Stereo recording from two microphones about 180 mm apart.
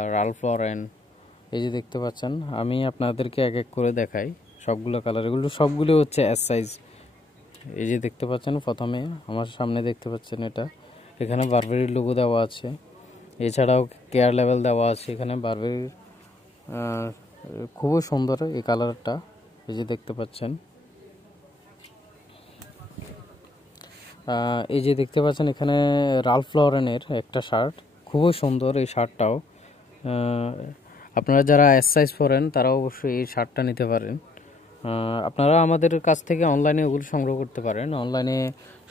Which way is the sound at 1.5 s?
25° left (ahead or behind).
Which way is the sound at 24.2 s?
25° left (ahead or behind).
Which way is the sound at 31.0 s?
50° left (ahead or behind).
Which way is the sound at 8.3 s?
30° left (ahead or behind).